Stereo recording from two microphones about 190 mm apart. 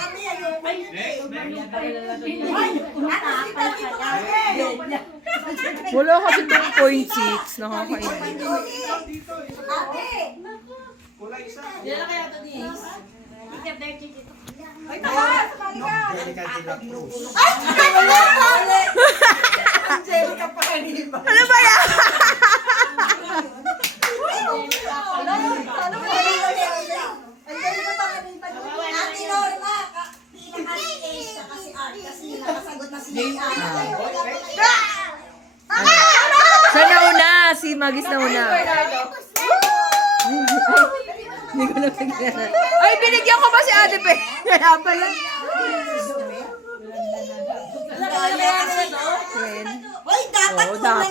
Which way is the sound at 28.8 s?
Centre (ahead or behind).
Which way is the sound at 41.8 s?
20° right (ahead or behind).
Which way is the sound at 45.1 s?
Centre (ahead or behind).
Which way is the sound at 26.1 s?
Centre (ahead or behind).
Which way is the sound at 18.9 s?
10° right (ahead or behind).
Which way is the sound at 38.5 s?
Centre (ahead or behind).